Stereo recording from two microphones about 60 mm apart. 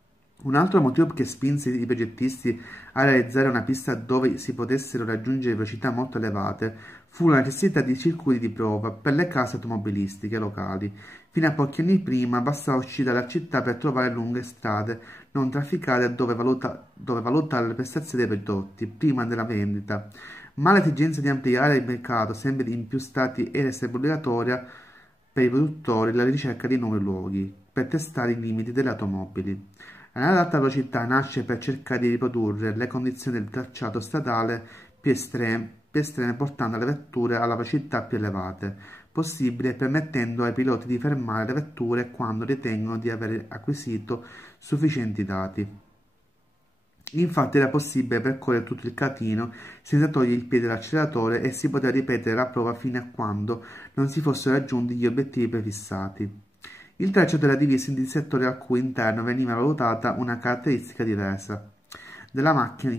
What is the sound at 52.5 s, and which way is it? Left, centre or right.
Speech, left.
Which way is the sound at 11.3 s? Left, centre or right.
Left.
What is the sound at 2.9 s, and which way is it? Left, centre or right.
Speech, left.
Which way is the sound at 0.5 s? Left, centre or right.
Left.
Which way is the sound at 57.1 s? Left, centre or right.
Left.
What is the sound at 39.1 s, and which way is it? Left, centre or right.
Speech, left.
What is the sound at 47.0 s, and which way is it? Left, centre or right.
Speech, left.